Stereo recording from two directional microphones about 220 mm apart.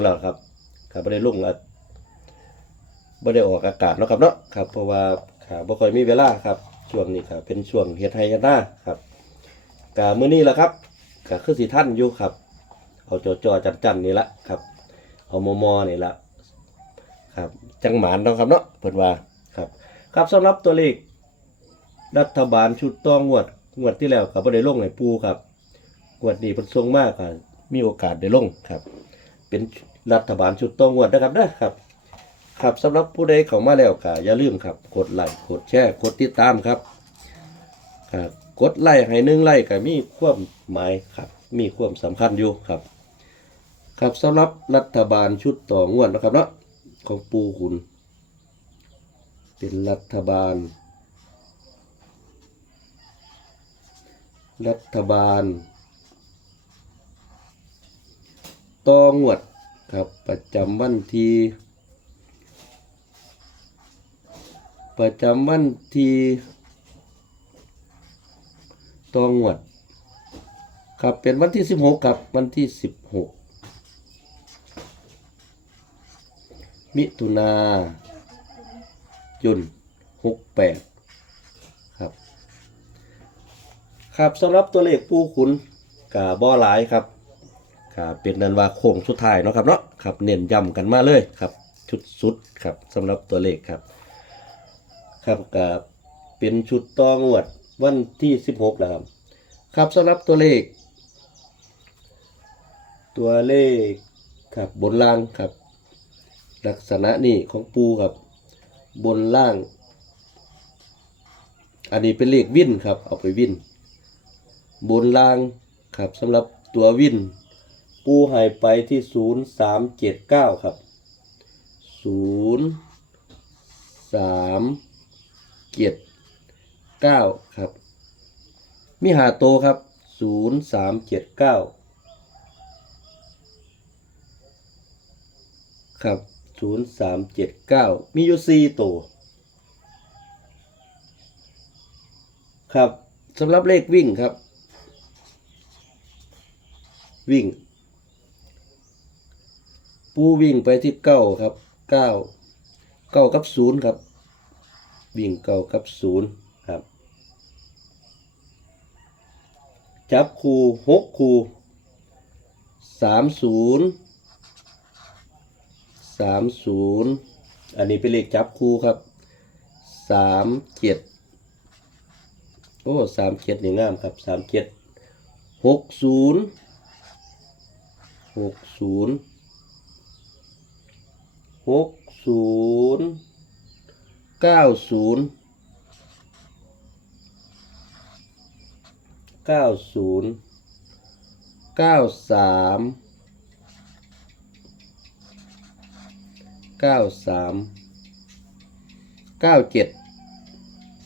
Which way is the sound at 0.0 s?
45° left (ahead or behind).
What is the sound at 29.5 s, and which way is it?
Speech, 50° left (ahead or behind).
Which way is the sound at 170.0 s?
50° left (ahead or behind).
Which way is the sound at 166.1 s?
45° left (ahead or behind).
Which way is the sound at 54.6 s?
50° left (ahead or behind).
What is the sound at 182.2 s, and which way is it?
Speech, 45° left (ahead or behind).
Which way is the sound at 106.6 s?
50° left (ahead or behind).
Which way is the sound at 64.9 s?
50° left (ahead or behind).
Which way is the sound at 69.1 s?
50° left (ahead or behind).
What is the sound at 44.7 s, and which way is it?
Speech, 50° left (ahead or behind).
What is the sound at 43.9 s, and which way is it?
Speech, 50° left (ahead or behind).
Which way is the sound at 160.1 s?
50° left (ahead or behind).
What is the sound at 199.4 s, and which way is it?
Speech, 50° left (ahead or behind).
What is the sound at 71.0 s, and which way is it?
Speech, 50° left (ahead or behind).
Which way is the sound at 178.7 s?
50° left (ahead or behind).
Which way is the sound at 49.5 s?
50° left (ahead or behind).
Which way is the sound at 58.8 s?
50° left (ahead or behind).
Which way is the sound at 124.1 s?
50° left (ahead or behind).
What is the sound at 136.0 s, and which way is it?
Speech, 50° left (ahead or behind).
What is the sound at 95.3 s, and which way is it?
Speech, 50° left (ahead or behind).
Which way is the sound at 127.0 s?
50° left (ahead or behind).